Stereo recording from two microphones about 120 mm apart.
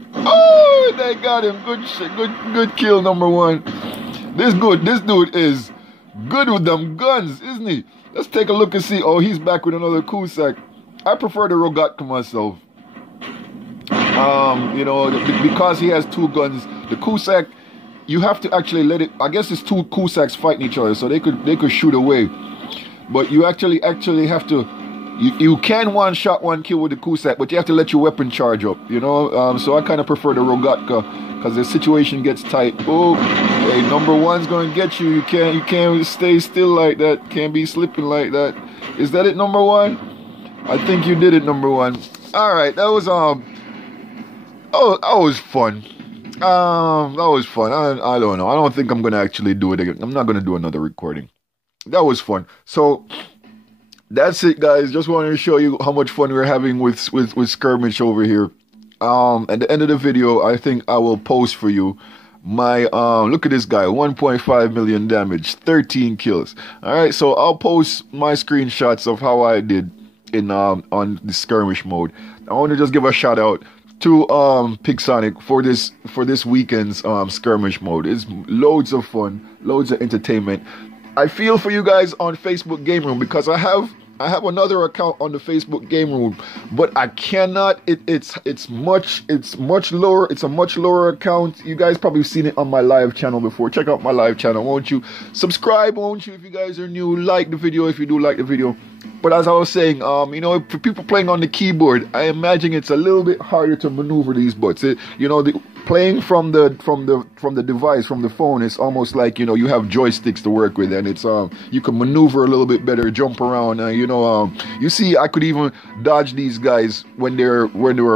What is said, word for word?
Oh, they got him. Good shit. Good, good kill number one. This good. This dude is good with them guns, isn't he? Let's take a look and see. Oh, he's back with another Cusack. I prefer the Rogatka myself. Um, you know, because he has two guns. The Cusack, you have to actually let it. I guess it's two Cusacks fighting each other, so they could they could shoot away. But you actually actually have to. You, you can one shot, one kill with the Cusack, but you have to let your weapon charge up, you know. Um, so I kind of prefer the Rogatka because the situation gets tight. Oh, hey, number one's gonna get you. You can't you can't stay still like that. Can't be slipping like that. Is that it, number one? I think you did it, number one. All right, that was um. Oh, that was fun. Um, that was fun. I I don't know. I don't think I'm gonna actually do it again. I'm not gonna do another recording. That was fun. So. That's it, guys. Just wanted to show you how much fun we're having with, with, with Skirmish over here. Um, at the end of the video, I think I will post for you my, um, look at this guy, one point five million damage, thirteen kills. Alright, so I'll post my screenshots of how I did in, um, on the Skirmish mode. I want to just give a shout out to, um, Pixonic for this, for this weekend's, um, Skirmish mode. It's loads of fun, loads of entertainment. I feel for you guys on Facebook Game Room because I have I have another account on the Facebook Game Room, but I cannot. It, it's it's much it's much lower. It's a much lower account. You guys probably seen it on my live channel before. Check out my live channel, won't you? Subscribe, won't you? If you guys are new, like the video if you do like the video. But as I was saying, um, you know, for people playing on the keyboard, I imagine it's a little bit harder to maneuver these butts. It, you know, the, playing from the from the from the device, from the phone, it's almost like, you know, you have joysticks to work with, and it's um you can maneuver a little bit better, jump around, and uh, you know, um you see, I could even dodge these guys when they're when they were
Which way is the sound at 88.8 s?
25° right (ahead or behind).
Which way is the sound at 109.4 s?
5° right (ahead or behind).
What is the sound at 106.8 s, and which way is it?
Speech, 35° right (ahead or behind).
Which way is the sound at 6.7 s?
45° left (ahead or behind).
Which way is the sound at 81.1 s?
20° right (ahead or behind).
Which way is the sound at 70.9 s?
Centre (ahead or behind).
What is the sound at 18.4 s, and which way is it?
A man's voice, 40° left (ahead or behind).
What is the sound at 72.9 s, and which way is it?
Speech, 5° right (ahead or behind).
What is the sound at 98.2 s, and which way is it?
A man's voice, 20° right (ahead or behind).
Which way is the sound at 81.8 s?
Centre (ahead or behind).